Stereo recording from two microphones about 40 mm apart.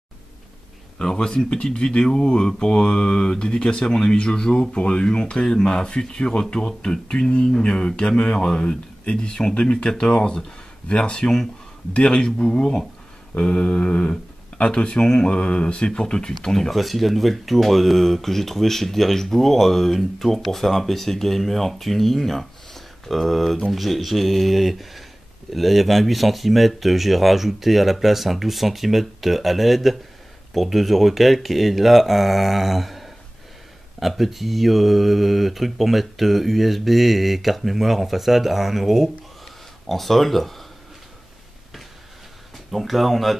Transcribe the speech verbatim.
Alors voici une petite vidéo pour euh, dédicacer à mon ami Jojo pour lui montrer ma future tourte tuning euh, Gamer euh, édition deux mille quatorze version d'Erichebourg. Euh, attention, euh, c'est pour tout de suite. On y va. Voici la nouvelle tour euh, que j'ai trouvée chez d'Erichebourg, euh, une tour pour faire un P C gamer tuning. Euh, donc j'ai là il y avait un huit centimètres, j'ai rajouté à la place un douze centimètres à L E D pour deux euros quelques, et là un, un petit euh, truc pour mettre U S B et carte mémoire en façade à un euro en solde. Donc là on a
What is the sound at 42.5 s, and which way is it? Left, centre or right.
Speech, centre.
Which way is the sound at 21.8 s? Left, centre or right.
Centre.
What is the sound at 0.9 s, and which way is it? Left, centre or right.
Speech, centre.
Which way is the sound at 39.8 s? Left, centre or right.
Centre.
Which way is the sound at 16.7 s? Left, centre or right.
Centre.